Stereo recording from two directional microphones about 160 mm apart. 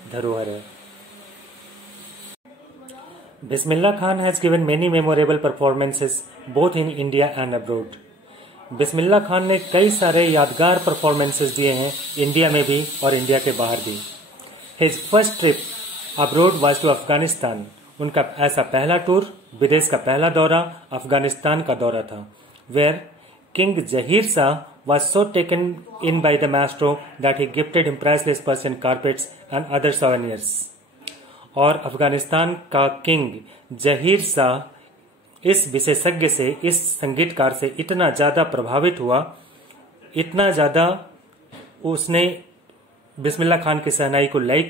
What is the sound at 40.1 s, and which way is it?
Speech, 35° right (ahead or behind).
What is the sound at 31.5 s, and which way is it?
Speech, 35° right (ahead or behind).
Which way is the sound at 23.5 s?
35° right (ahead or behind).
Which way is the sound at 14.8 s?
35° right (ahead or behind).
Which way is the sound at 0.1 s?
35° right (ahead or behind).